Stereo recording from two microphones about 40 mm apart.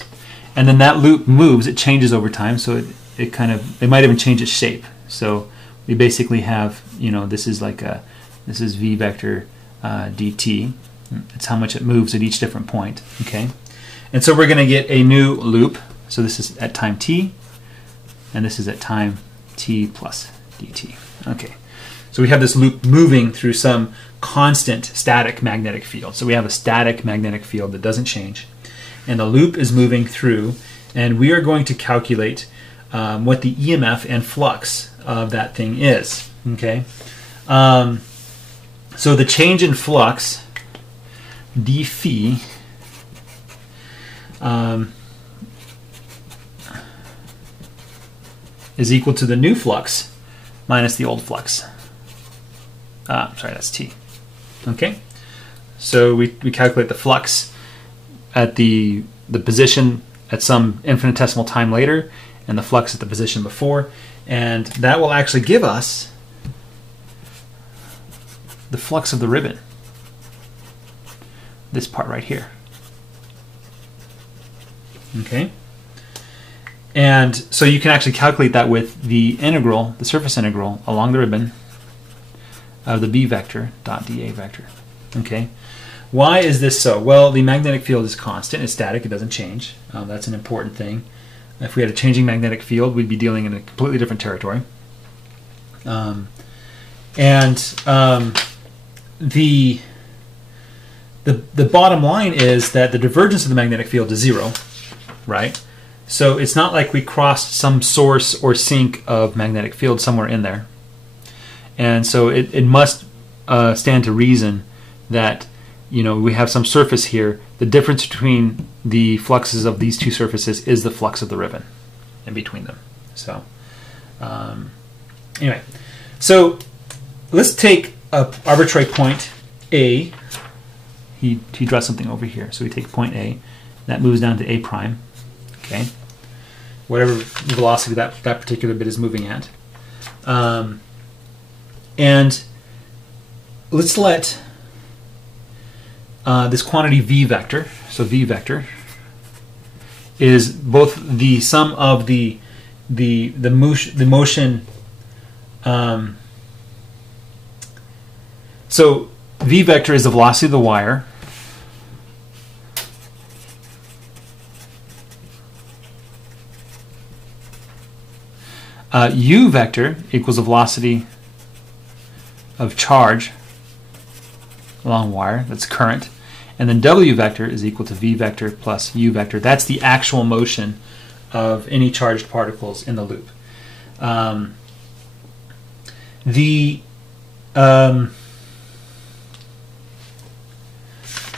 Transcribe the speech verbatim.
And then that loop moves, it changes over time, so it, it kind of, it might even change its shape. So we basically have, you know, this is like a, this is v vector uh, dt. It's how much it moves at each different point, okay? And so we're going to get a new loop. So this is at time t, and this is at time t plus dt. Okay, so we have this loop moving through some constant static magnetic field. So we have a static magnetic field that doesn't change, and the loop is moving through, and we are going to calculate um, what the E M F and flux of that thing is, okay? Um, so the change in flux, d phi, um, is equal to the new flux minus the old flux. Ah, sorry, that's T. Okay, so we, we calculate the flux at the, the position at some infinitesimal time later, and the flux at the position before, and that will actually give us the flux of the ribbon, this part right here. Okay, and so you can actually calculate that with the integral, the surface integral along the ribbon of the B vector dot dA vector. Okay, why is this so? Well, the magnetic field is constant, it's static, it doesn't change. Um, that's an important thing. If we had a changing magnetic field, we'd be dealing in a completely different territory. Um, and um, the, the the bottom line is that the divergence of the magnetic field is zero, right? So it's not like we crossed some source or sink of magnetic field somewhere in there. And so it, it must uh, stand to reason that, you know, we have some surface here. The difference between the fluxes of these two surfaces is the flux of the ribbon in between them. So um, anyway, so let's take an arbitrary point A. He, he draws something over here. So we take point A. That moves down to A prime. Okay, whatever velocity that, that particular bit is moving at. Um, and let's let uh, this quantity v vector, so v vector, is both the sum of the the the motion the motion. Um, so v vector is the velocity of the wire. Uh, u vector equals the velocity of charge along wire, that's current, and then w vector is equal to v vector plus u vector. That's the actual motion of any charged particles in the loop. Um, the um,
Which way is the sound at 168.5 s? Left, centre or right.
Centre.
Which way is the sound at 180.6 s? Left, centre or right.
Centre.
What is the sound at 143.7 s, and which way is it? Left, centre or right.
Speech, centre.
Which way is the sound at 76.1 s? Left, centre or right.
Centre.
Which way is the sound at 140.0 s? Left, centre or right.
Centre.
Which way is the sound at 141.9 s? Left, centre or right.
Centre.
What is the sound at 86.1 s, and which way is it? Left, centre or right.
Speech, centre.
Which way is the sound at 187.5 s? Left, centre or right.
Centre.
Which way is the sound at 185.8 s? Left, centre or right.
Centre.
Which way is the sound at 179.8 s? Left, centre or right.
Centre.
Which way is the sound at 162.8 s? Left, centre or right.
Centre.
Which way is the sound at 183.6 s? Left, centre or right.
Centre.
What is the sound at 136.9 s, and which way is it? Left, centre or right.
Speech, centre.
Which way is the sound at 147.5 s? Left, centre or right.
Centre.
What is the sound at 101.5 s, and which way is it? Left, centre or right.
Speech, centre.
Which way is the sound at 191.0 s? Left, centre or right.
Centre.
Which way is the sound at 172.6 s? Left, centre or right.
Centre.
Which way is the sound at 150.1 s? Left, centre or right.
Centre.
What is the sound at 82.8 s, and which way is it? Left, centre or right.
Speech, centre.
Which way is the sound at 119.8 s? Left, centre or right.
Centre.